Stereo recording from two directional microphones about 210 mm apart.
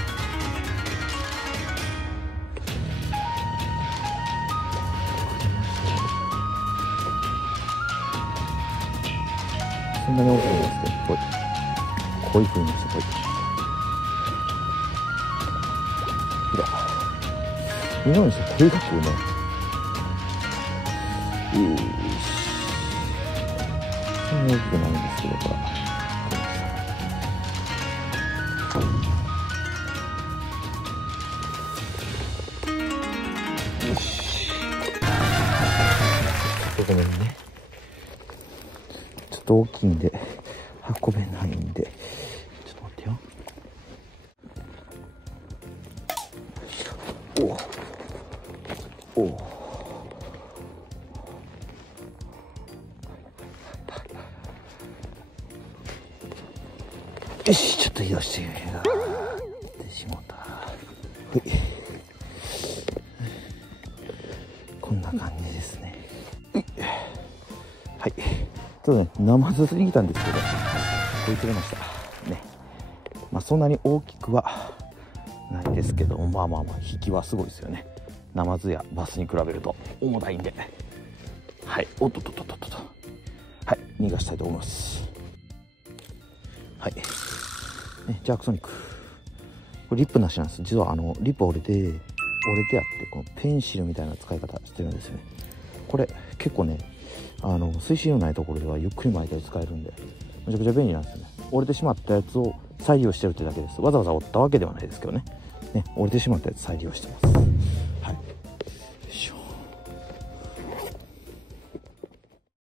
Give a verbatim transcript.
そんなに多くないですけど、ぽい。濃い風にしてぽい。ほら。今にしてこういう格好ね。よーし。そんなに大きくないんですけど、ほら。よし。ごめんね。ちょっと大きいんで運べないんで、ちょっと待ってよ。おおおよし、ちょっと移動してみよう。出てしまった。はい、こんな感じですね。はい、ちょっとね、生ずつに来たんですけど、こいつれましたね。まあそんなに大きくはないですけど、まあまあまあ引きはすごいですよね。ナマズやバスに比べると重たいんで、はい、おっとっとっとっとっと、はい、逃がしたいと思います。はい、ね、ジャークソニック、これリップなしなんです。実はあのリップ折れて折れてあって、このペンシルみたいな使い方してるんですよね。これ結構ね、あの水深のないところではゆっくり巻いたり使えるんで、めちゃくちゃ便利なんですよね。折れてしまったやつを再利用してるってだけです。わざわざ折ったわけではないですけどね。ね、折れてしまったやつ再利用してます。はい。よいしょ。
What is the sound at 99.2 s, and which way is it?
Speech, 25° left (ahead or behind).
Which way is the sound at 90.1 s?
10° left (ahead or behind).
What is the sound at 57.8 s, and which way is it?
Music, 5° left (ahead or behind).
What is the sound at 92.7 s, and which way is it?
Speech, 5° left (ahead or behind).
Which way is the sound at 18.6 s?
Centre (ahead or behind).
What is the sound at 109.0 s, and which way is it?
Speech, 20° right (ahead or behind).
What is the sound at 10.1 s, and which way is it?
Music, centre (ahead or behind).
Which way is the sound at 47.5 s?
Centre (ahead or behind).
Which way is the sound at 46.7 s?
5° left (ahead or behind).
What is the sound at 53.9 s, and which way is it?
Music, 5° left (ahead or behind).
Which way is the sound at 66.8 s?
10° left (ahead or behind).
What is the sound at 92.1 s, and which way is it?
Music, centre (ahead or behind).